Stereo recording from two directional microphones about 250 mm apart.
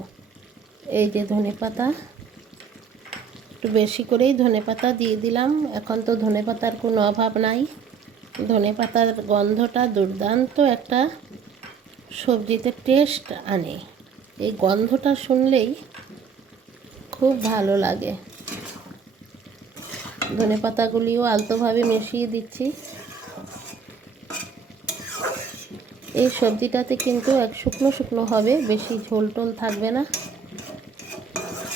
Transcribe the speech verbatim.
এই যে ধনেপাতা, একটু বেশি করেই ধনেপাতা দিয়ে দিলাম। এখন তো ধনেপাতার কোনো অভাব নাই, ধনেপাতার গন্ধটা দুর্দান্ত একটা সবজিতে টেস্ট আনে। এই গন্ধটা শুনলেই খুব ভালো লাগে। ধনেপাতাগুলিও আলতোভাবে মিশিয়ে দিচ্ছি। এই সবজিটাতে কিন্তু এক শুকনো শুকনো হবে, বেশি ঝোল টোল থাকবে না।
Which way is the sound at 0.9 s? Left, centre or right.
Centre.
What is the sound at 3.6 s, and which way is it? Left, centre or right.
Speech, right.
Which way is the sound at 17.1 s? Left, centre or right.
Centre.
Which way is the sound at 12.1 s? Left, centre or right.
Right.